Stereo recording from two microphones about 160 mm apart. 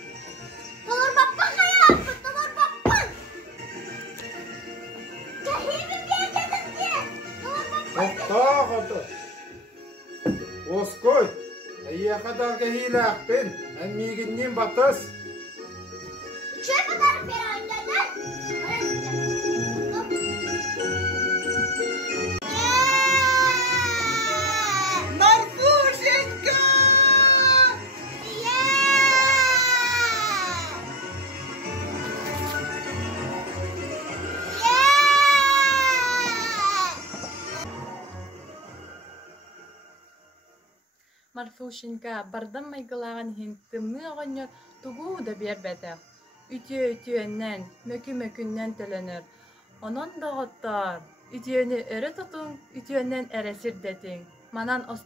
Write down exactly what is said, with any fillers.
Telur bapak kayak apa? Telur bapak. Cahibim yiyeceğiz diye. Telur bapak. Toqta qo'ydi. Oskoy. Ayya kadar gehilaqpin. Ammiginnin batas. Üçe kadar ferayinlerden. Marfushenka! Marfushenka bardan maygılagan hinttimni oğanyor tuğu da berbete. Ütüye-ütüyenden, mökü-mökünden tölenir. Onan dağıttar. Ütüyeni ere tutun, ütüyenden ere sirdetin. Manan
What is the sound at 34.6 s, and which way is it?
Baby cry, centre (ahead or behind).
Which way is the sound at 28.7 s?
Centre (ahead or behind).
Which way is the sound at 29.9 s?
Centre (ahead or behind).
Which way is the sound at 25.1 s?
90° right.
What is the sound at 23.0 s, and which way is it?
Music, centre (ahead or behind).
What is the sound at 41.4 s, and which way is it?
A woman's voice, centre (ahead or behind).